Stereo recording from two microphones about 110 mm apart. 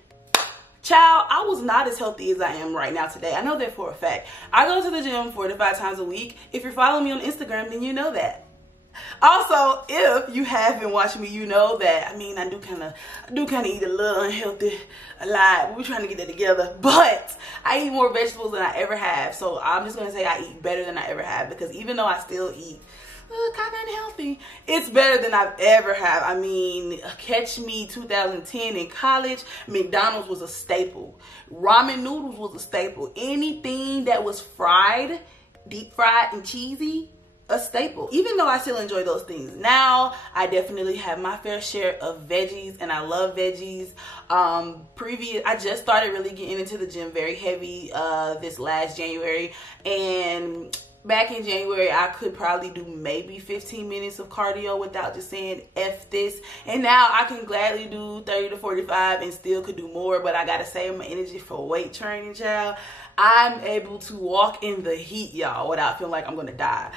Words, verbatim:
Child, I was not as healthy as I am right now today. I know that for a fact. I go to the gym four to five times a week. If you're following me on Instagram, then you know that. Also, if you have been watching me, you know that, I mean, I do kind of do kind of eat a little unhealthy a lot. We're trying to get that together. But I eat more vegetables than I ever have. So I'm just going to say I eat better than I ever have. Because even though I still eat Uh, kind of unhealthy, it's better than I've ever have. I mean, catch me two thousand ten in college, McDonald's was a staple. Ramen noodles was a staple. Anything that was fried, deep fried and cheesy, a staple. Even though I still enjoy those things now, I definitely have my fair share of veggies, and I love veggies. Um, previous, I just started really getting into the gym very heavy uh, this last January, and back in January, I could probably do maybe fifteen minutes of cardio without just saying F this. And now I can gladly do thirty to forty-five and still could do more. But I got to save my energy for weight training, child. I'm able to walk in the heat, y'all, without feeling like I'm going to die.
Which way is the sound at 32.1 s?
5° left (ahead or behind).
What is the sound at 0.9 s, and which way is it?
Speech, 5° left (ahead or behind).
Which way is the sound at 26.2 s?
10° left (ahead or behind).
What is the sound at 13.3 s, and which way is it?
Speech, 5° left (ahead or behind).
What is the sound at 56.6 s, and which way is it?
Speech, 5° left (ahead or behind).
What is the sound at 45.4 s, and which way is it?
Speech, 5° left (ahead or behind).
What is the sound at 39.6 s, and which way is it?
A woman's voice, 5° left (ahead or behind).